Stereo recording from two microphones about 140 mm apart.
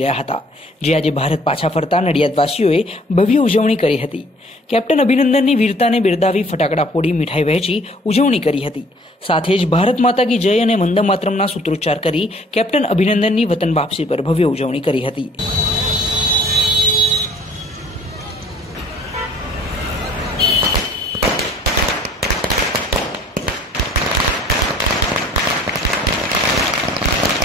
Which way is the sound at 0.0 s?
45° left (ahead or behind).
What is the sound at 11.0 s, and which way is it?
Speech, 45° left (ahead or behind).